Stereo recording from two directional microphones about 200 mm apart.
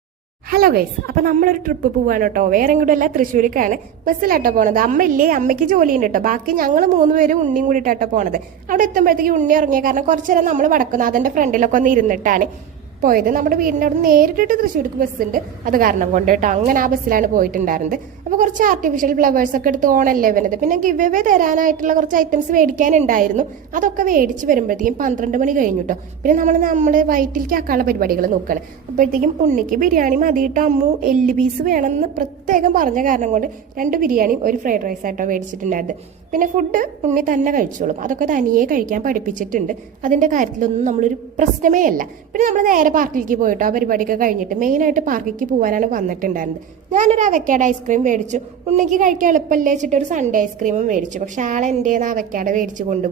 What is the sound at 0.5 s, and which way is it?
A woman's voice, 50° right (ahead or behind).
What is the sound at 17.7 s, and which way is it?
A woman's voice, 45° right (ahead or behind).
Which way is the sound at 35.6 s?
40° right (ahead or behind).